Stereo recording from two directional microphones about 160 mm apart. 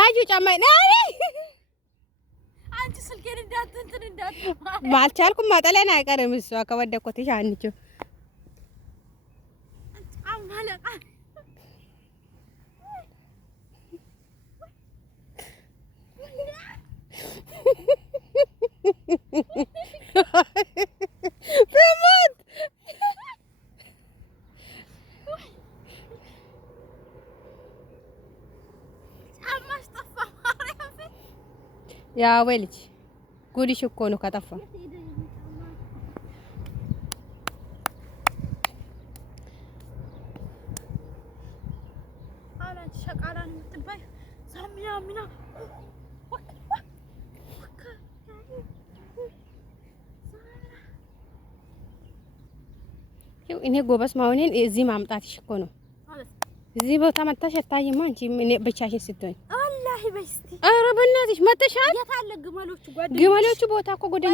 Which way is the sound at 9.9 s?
15° right (ahead or behind).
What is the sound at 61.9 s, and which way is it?
Speech, 10° left (ahead or behind).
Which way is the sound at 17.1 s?
25° left (ahead or behind).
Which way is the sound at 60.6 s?
30° left (ahead or behind).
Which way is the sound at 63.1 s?
35° left (ahead or behind).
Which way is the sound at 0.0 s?
30° left (ahead or behind).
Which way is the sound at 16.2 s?
5° left (ahead or behind).